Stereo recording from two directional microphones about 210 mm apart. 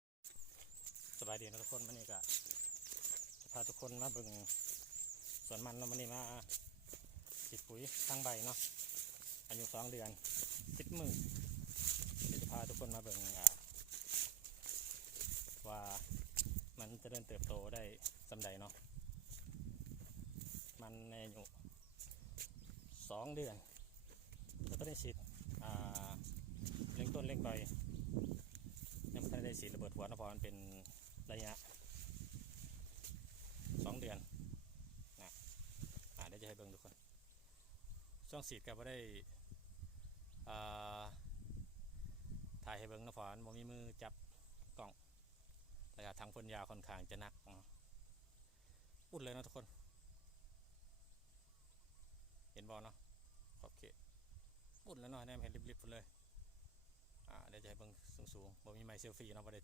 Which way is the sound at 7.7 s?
Centre (ahead or behind).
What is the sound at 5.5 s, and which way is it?
Speech, 10° left (ahead or behind).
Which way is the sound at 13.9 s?
50° right (ahead or behind).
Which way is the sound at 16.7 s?
10° left (ahead or behind).